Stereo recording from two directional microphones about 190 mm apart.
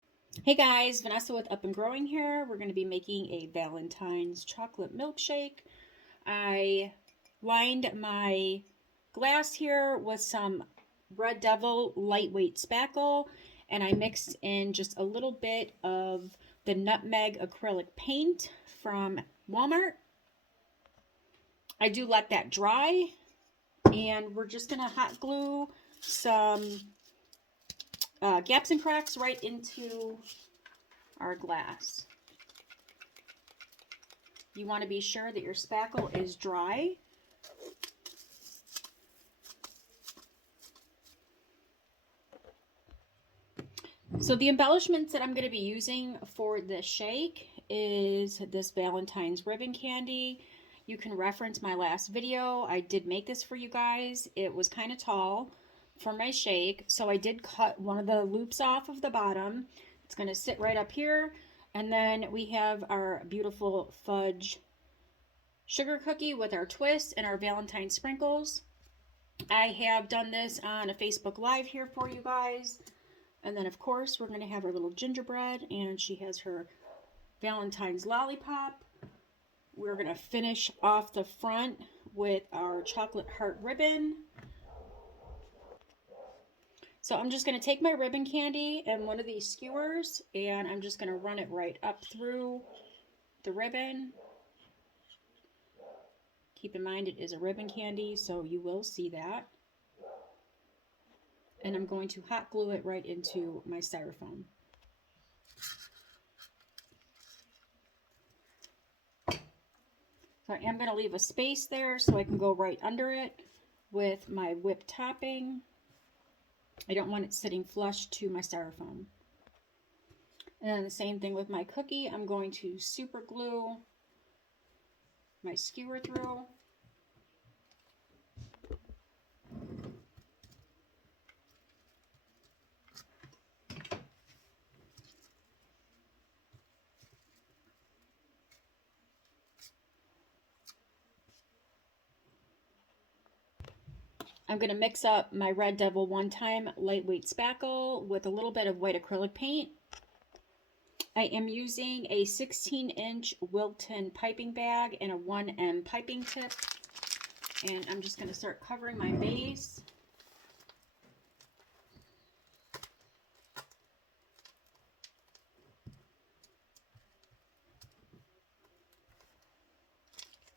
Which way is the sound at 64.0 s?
35° right (ahead or behind).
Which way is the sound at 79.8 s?
35° right (ahead or behind).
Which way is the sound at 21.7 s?
35° right (ahead or behind).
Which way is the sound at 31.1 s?
40° right (ahead or behind).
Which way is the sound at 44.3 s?
30° right (ahead or behind).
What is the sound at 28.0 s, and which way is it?
Speech, 35° right (ahead or behind).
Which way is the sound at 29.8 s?
10° right (ahead or behind).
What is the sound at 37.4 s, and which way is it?
Scissors, 15° right (ahead or behind).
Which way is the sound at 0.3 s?
35° right (ahead or behind).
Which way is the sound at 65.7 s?
35° right (ahead or behind).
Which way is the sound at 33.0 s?
10° right (ahead or behind).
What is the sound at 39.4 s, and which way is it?
Shuffling cards, 10° right (ahead or behind).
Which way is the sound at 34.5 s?
40° right (ahead or behind).